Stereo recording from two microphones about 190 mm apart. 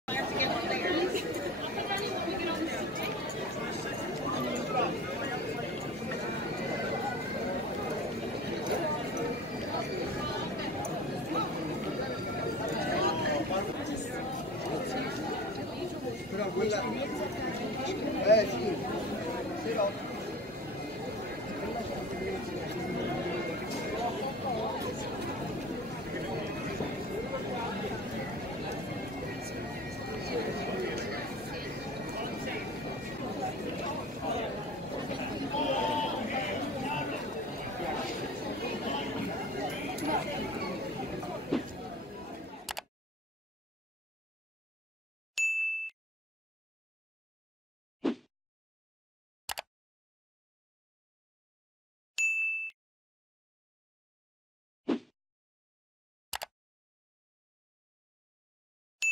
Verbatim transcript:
quella eh sì sì no.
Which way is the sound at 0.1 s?
10° left (ahead or behind).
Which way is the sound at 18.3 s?
65° left (ahead or behind).